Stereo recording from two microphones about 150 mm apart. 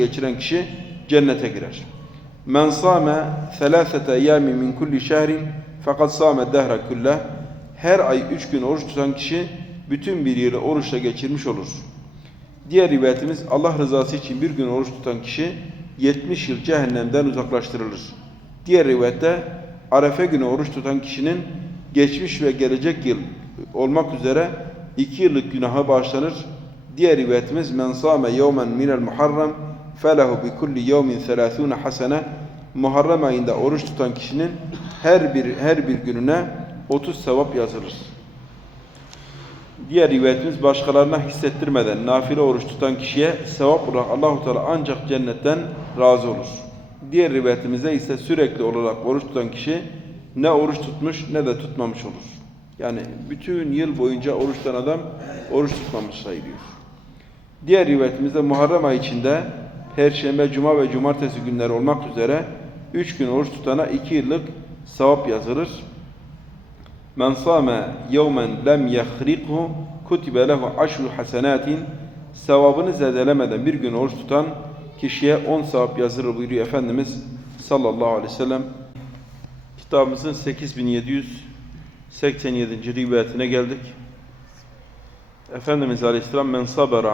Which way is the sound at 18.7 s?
Centre (ahead or behind).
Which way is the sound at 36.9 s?
5° right (ahead or behind).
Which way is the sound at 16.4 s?
Centre (ahead or behind).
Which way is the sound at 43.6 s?
5° right (ahead or behind).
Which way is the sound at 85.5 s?
10° right (ahead or behind).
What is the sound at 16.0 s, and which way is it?
A man's voice, 25° left (ahead or behind).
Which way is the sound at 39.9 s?
10° right (ahead or behind).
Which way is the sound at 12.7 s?
10° right (ahead or behind).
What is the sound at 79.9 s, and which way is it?
A man's voice, 10° right (ahead or behind).